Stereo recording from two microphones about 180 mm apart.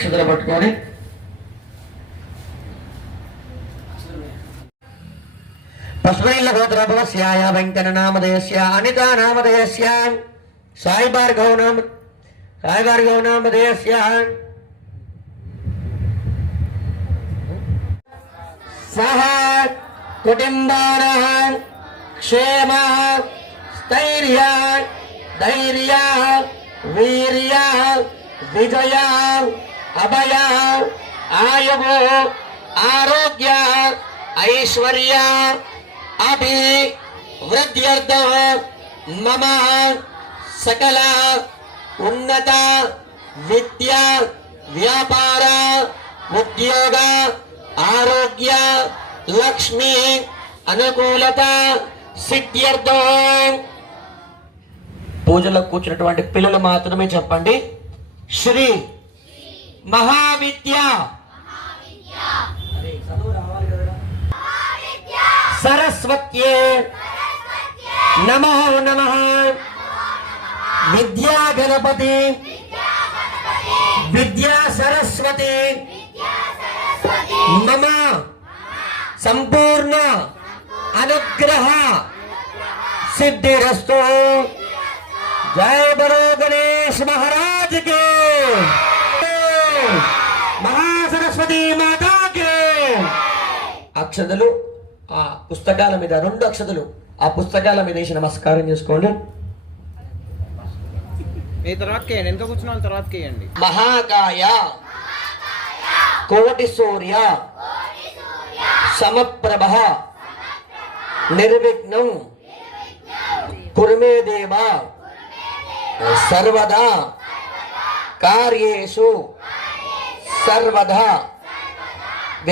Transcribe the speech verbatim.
చేతులు పట్టుకొని పశ్వైలగోత్రభవస్యాయ వెంకట నామధేయస్య అనిత నామధేయస్య సాయి భార్గవ నామ సాయి భార్గవ నామధేయస్య సహ కుటుంబానః క్షేమ స్థైర్య ధైర్య వీర్య విజయ అభయ ఆయువు ఆరోగ్య ఐశ్వర్య అభివృద్ధ్యర్థం మమ సకల ఉన్నత విద్య వ్యాపార ఉద్యోగ ఆరోగ్య లక్ష్మి అనుకూలత సిద్ధ్యర్థం. పూజలో కూర్చున్నటువంటి పిల్లలు మాత్రమే చెప్పండి. శ్రీ మహావిద్య సరస్వత్యే నమో నమః. విద్యా గణపతి విద్యా సరస్వతి మమ సంపూర్ణ అనుగ్రహ సిద్ధిరస్తు. జయ బలో గణేష్ మహారాజ్ కి, మహాసరస్వతి మాతా కి. అక్షతలు ఆ పుస్తకాల మీద, రెండు అక్షతలు ఆ పుస్తకాల మీద వేసి నమస్కారం చేసుకోండి. మహాకాయ కోటి సూర్య సమప్రభ నిర్విఘ్నం కుర్మే దేవ సర్వదా కార్యేషు సర్వదా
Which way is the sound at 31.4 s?
30° left (ahead or behind).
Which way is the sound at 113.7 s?
50° left (ahead or behind).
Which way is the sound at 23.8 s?
55° left (ahead or behind).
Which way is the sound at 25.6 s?
55° left (ahead or behind).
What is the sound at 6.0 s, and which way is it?
A man's voice, 60° left (ahead or behind).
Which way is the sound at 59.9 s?
45° left (ahead or behind).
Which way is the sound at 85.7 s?
60° left (ahead or behind).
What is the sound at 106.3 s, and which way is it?
Speech, 55° left (ahead or behind).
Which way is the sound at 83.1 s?
65° left (ahead or behind).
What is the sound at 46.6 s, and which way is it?
A man's voice, 60° left (ahead or behind).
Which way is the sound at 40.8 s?
60° left (ahead or behind).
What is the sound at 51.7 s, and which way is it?
Speech, 60° left (ahead or behind).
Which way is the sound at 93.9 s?
60° left (ahead or behind).